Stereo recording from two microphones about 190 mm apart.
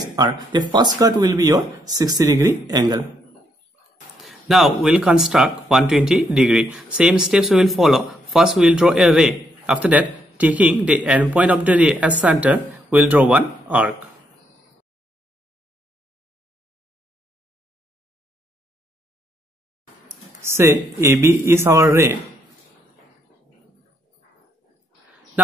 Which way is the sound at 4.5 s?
Centre (ahead or behind).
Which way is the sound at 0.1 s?
20° right (ahead or behind).